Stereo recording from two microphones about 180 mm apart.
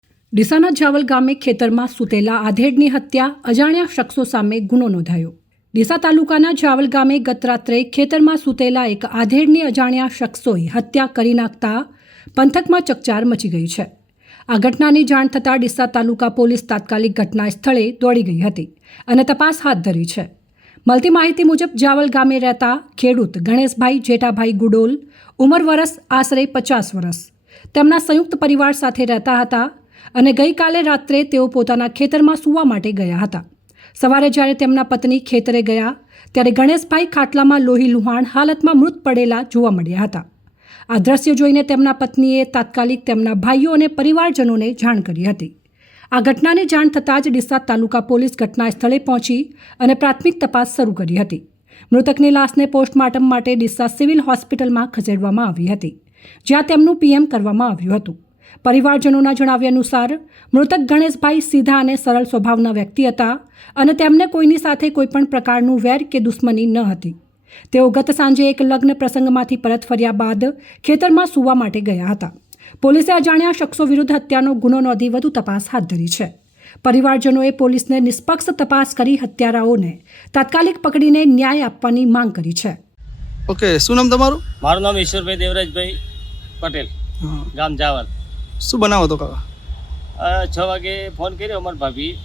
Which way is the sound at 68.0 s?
35° left (ahead or behind).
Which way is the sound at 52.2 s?
10° left (ahead or behind).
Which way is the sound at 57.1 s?
35° left (ahead or behind).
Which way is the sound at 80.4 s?
45° left (ahead or behind).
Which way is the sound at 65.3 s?
40° left (ahead or behind).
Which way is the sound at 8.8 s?
30° left (ahead or behind).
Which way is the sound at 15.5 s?
25° left (ahead or behind).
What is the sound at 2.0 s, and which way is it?
Speech, 35° left (ahead or behind).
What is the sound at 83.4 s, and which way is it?
Speech, centre (ahead or behind).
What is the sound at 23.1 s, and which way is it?
Speech, 30° left (ahead or behind).